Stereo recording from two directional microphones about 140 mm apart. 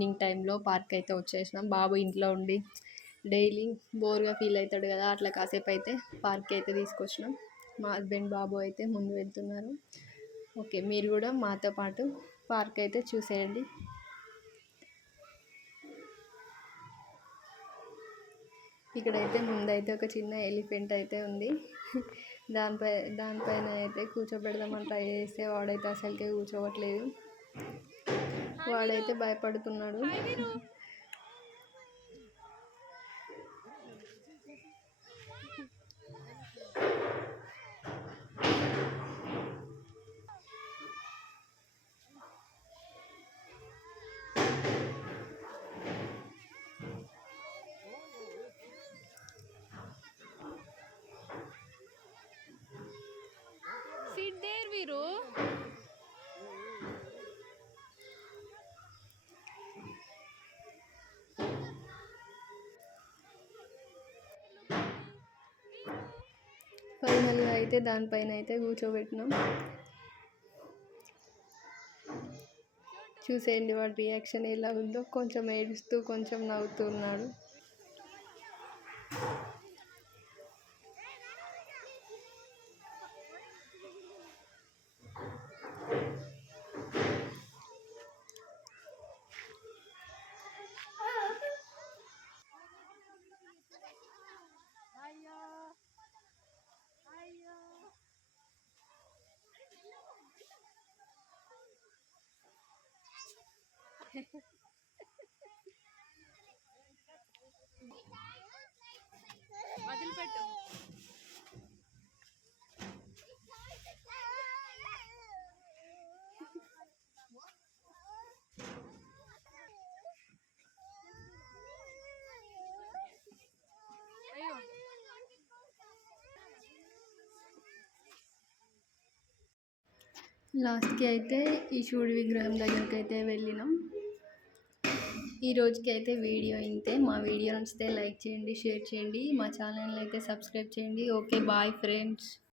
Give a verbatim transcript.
Evening టైంలో park అయితే వచ్చేసినాం. బాబు ఇంట్లో ఉండి డైలీ బోర్గా ఫీల్ అవుతాడు కదా, అట్లా కాసేపు అయితే పార్క్ అయితే తీసుకొచ్చినాం. మా హస్బెండ్ బాబు అయితే ముందు వెళ్తున్నారు. ఓకే, మీరు కూడా మాతో పాటు పార్క్ అయితే చూసేయండి. ఇక్కడైతే ముందైతే ఒక చిన్న ఎలిఫెంట్ అయితే ఉంది. దానిపై దానిపైన అయితే కూర్చోబెడదామని ట్రై చేస్తే వాడైతే అసలుకే కూర్చోవట్లేదు. వాడైతే భయపడుతున్నాడు. Sit there, Viru. ఫైనల్గా అయితే దానిపైన అయితే కూర్చోబెట్టినాం. చూసేయండి వాడి రియాక్షన్ ఎలా ఉందో. కొంచెం ఏడుస్తూ కొంచెం నవ్వుతూ ఉన్నాడు. వదిలిపెట్టు. అయ్యో లాస్ట్కి అయితే ఈ శివుడి విగ్రహం దగ్గరికి అయితే వెళ్ళినాం. ఈ రోజుకి అయితే వీడియో ఇంతే. మా వీడియో నచ్చితే లైక్ చేయండి, షేర్ చేయండి, మా ఛానల్ని అయితే సబ్స్క్రైబ్ చేయండి. Okay, bye friends.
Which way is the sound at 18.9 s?
20° left (ahead or behind).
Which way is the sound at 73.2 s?
25° left (ahead or behind).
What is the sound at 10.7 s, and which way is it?
A woman's voice, 35° left (ahead or behind).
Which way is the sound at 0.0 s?
40° left (ahead or behind).